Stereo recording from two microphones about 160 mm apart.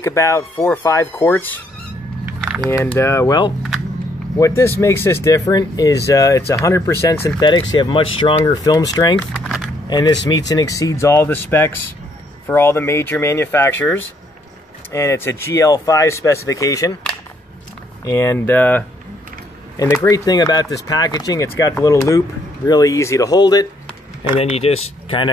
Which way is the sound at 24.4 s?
40° left (ahead or behind).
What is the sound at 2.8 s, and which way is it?
Speech, 15° left (ahead or behind).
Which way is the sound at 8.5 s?
20° left (ahead or behind).